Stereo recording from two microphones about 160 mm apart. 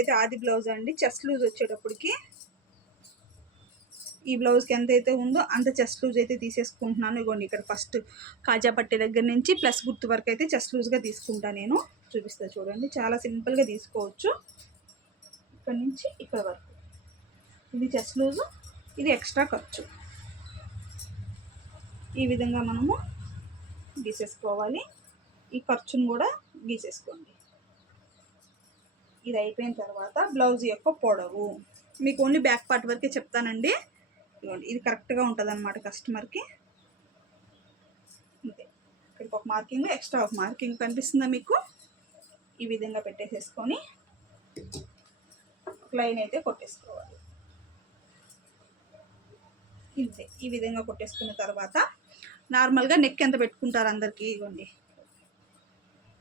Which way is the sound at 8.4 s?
60° right (ahead or behind).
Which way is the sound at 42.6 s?
50° right (ahead or behind).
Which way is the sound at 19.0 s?
80° right.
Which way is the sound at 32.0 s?
90° right.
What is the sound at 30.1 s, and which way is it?
Speech, 55° right (ahead or behind).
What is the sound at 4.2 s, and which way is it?
Speech, 75° right (ahead or behind).